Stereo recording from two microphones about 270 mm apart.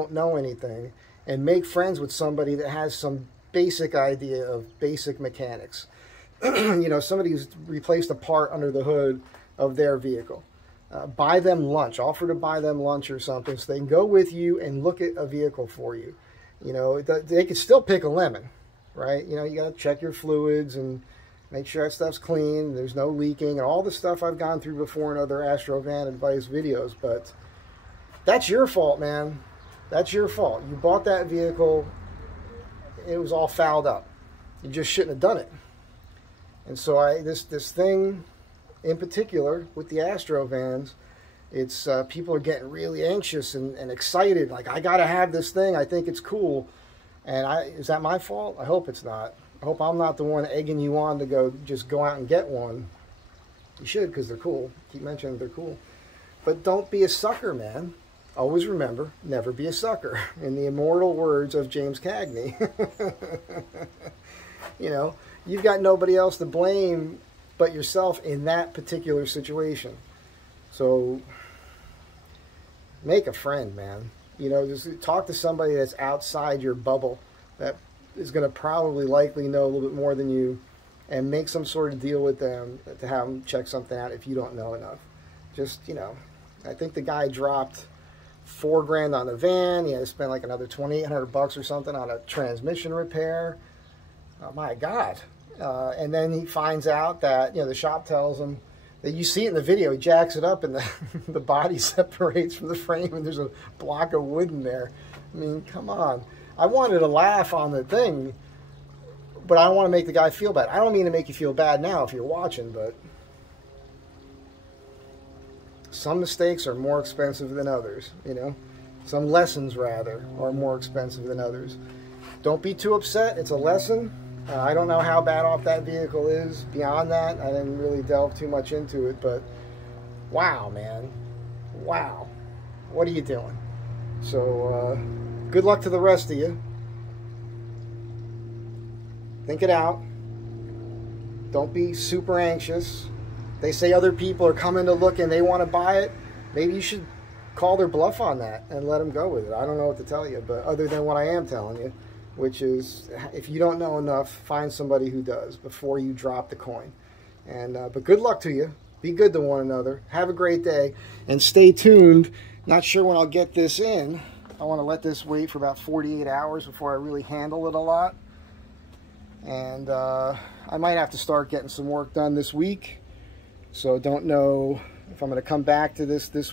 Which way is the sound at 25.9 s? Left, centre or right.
Right.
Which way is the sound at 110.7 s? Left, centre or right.
Centre.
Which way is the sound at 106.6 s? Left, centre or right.
Centre.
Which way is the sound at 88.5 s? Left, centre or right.
Centre.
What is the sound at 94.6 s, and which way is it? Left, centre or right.
Speech, centre.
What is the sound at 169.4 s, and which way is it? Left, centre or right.
Speech, centre.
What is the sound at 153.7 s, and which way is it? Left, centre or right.
Speech, right.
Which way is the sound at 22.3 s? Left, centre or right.
Centre.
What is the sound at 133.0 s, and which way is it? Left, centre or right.
Speech, centre.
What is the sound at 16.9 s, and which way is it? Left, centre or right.
Speech, centre.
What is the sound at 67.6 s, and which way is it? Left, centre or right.
Speech, centre.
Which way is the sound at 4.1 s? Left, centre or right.
Centre.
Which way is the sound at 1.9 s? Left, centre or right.
Right.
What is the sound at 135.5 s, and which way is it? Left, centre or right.
Speech, centre.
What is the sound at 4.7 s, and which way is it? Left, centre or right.
Speech, centre.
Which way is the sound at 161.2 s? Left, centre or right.
Right.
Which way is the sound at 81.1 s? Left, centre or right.
Centre.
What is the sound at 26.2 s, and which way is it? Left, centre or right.
Speech, centre.